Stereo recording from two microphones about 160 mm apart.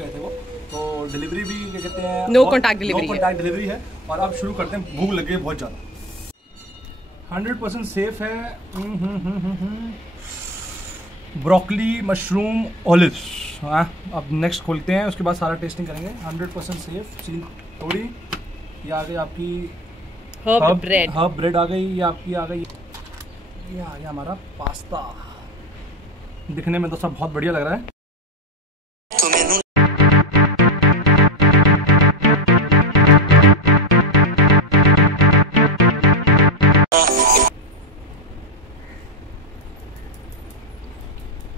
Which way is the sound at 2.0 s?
5° right (ahead or behind).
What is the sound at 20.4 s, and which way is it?
A man's voice, 10° right (ahead or behind).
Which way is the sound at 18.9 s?
20° right (ahead or behind).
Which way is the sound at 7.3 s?
15° right (ahead or behind).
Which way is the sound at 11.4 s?
5° right (ahead or behind).